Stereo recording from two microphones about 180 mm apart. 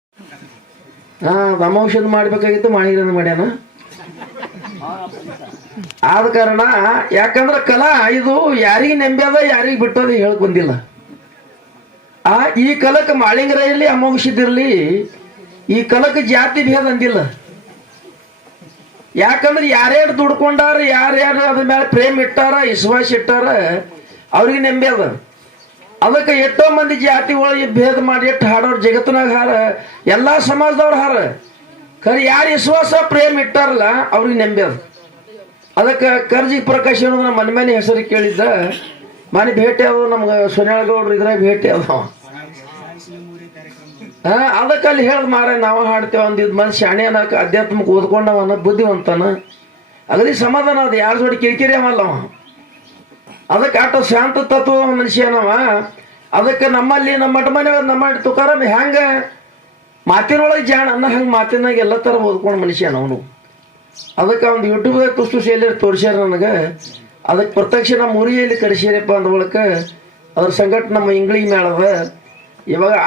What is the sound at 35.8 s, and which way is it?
A man's voice, 40° right (ahead or behind).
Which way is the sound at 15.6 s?
45° right (ahead or behind).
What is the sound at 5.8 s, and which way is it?
A man's voice, 50° right (ahead or behind).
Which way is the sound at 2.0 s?
50° right (ahead or behind).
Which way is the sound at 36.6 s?
45° right (ahead or behind).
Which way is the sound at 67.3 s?
40° right (ahead or behind).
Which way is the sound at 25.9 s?
45° right (ahead or behind).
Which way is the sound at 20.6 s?
45° right (ahead or behind).